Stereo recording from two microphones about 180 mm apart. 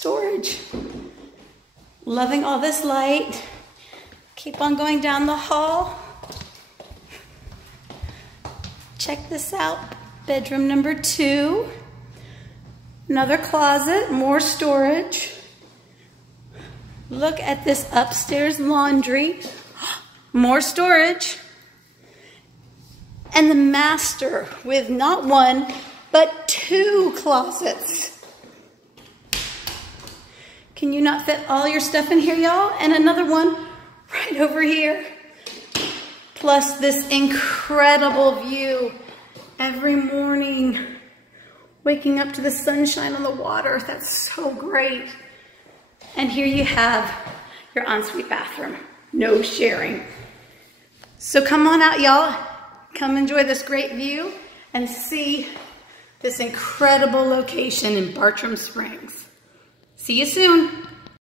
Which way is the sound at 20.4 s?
Centre (ahead or behind).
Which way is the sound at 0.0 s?
20° right (ahead or behind).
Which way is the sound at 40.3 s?
15° left (ahead or behind).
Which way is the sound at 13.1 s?
10° right (ahead or behind).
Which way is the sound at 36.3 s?
5° right (ahead or behind).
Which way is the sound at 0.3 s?
5° right (ahead or behind).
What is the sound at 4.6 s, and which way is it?
A woman's voice, centre (ahead or behind).